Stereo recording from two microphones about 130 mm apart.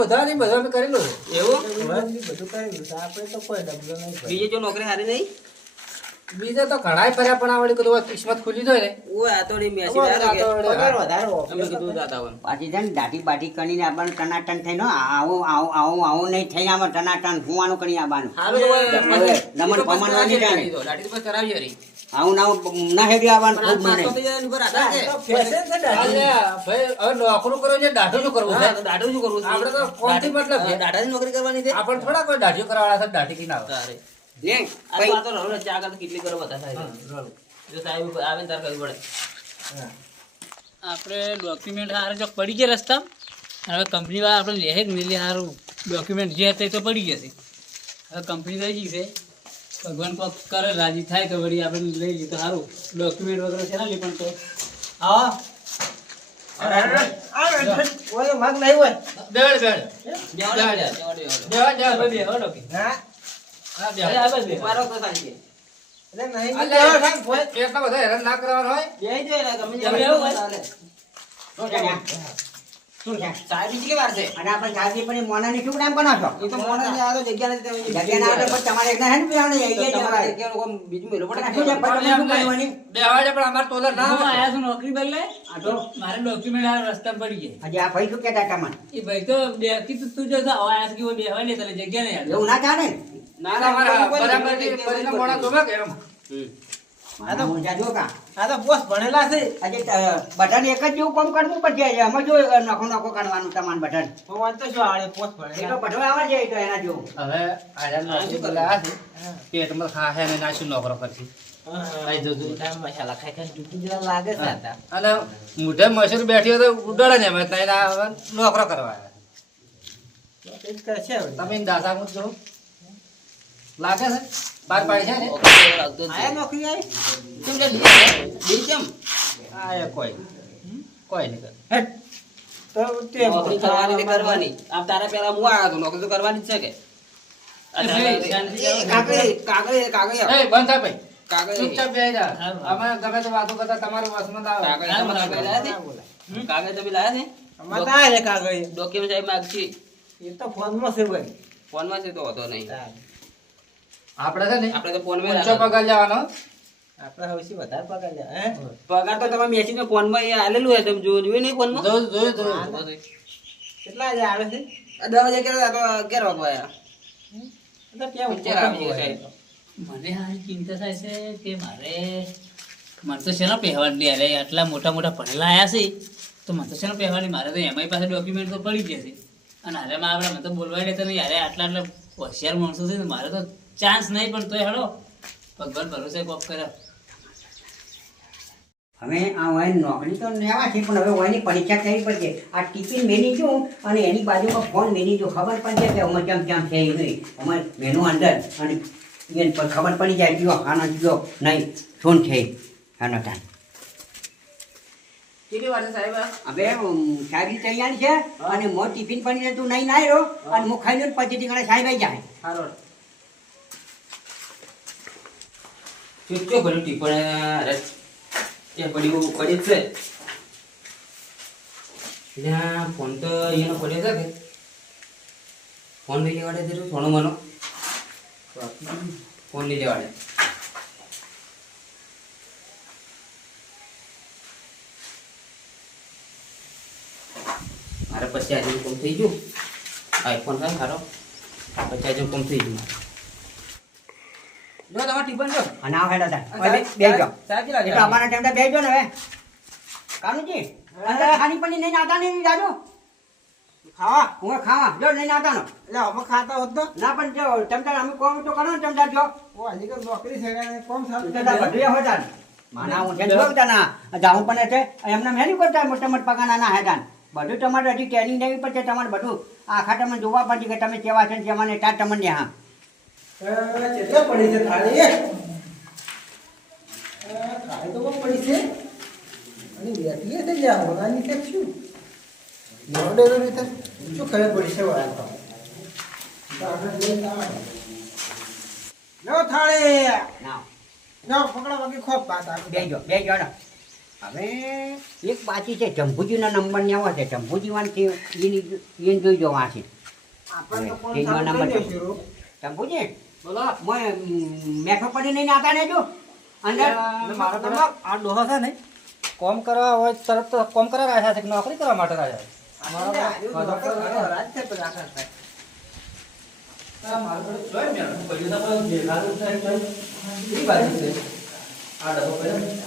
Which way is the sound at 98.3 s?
Centre (ahead or behind).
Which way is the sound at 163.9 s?
5° right (ahead or behind).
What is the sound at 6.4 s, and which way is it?
A man's voice, 15° left (ahead or behind).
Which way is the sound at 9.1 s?
90° right.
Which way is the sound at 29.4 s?
25° left (ahead or behind).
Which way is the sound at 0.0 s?
25° left (ahead or behind).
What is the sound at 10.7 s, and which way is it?
Speech, 30° right (ahead or behind).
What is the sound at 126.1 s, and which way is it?
Speech, 15° left (ahead or behind).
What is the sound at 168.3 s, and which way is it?
A man's voice, 25° right (ahead or behind).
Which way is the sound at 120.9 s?
Centre (ahead or behind).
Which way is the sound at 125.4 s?
Centre (ahead or behind).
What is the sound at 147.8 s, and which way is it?
Speech, 20° left (ahead or behind).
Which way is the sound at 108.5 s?
5° left (ahead or behind).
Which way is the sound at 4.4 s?
5° right (ahead or behind).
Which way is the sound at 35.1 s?
20° right (ahead or behind).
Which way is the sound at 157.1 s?
20° right (ahead or behind).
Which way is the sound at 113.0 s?
Centre (ahead or behind).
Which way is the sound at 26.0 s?
45° left (ahead or behind).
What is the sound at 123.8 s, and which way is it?
Speech, 15° left (ahead or behind).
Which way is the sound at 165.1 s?
20° right (ahead or behind).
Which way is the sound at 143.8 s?
15° left (ahead or behind).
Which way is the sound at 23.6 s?
30° left (ahead or behind).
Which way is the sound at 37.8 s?
5° right (ahead or behind).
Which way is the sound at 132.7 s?
10° right (ahead or behind).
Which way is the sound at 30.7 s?
45° right (ahead or behind).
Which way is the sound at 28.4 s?
25° right (ahead or behind).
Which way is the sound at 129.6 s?
20° left (ahead or behind).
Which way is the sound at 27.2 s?
20° left (ahead or behind).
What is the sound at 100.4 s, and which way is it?
Speech, 35° right (ahead or behind).